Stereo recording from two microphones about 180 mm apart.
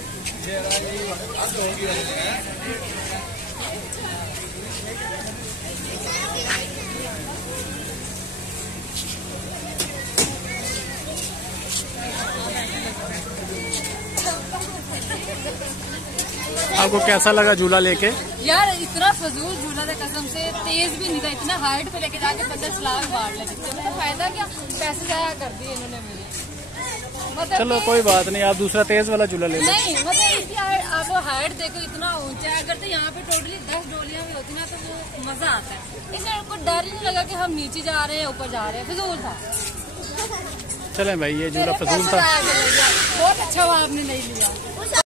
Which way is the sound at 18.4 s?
Centre (ahead or behind).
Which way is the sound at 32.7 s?
70° left (ahead or behind).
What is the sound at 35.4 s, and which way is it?
Speech, 90° left.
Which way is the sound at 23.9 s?
5° right (ahead or behind).